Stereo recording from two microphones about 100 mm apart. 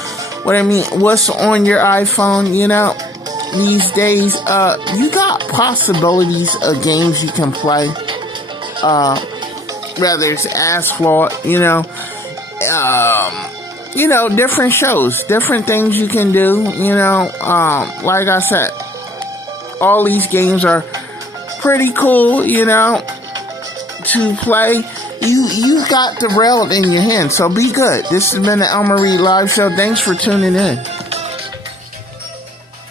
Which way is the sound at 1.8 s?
25° left (ahead or behind).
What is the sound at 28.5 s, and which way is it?
Speech, 40° left (ahead or behind).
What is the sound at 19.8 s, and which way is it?
Speech, 20° left (ahead or behind).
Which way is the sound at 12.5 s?
25° left (ahead or behind).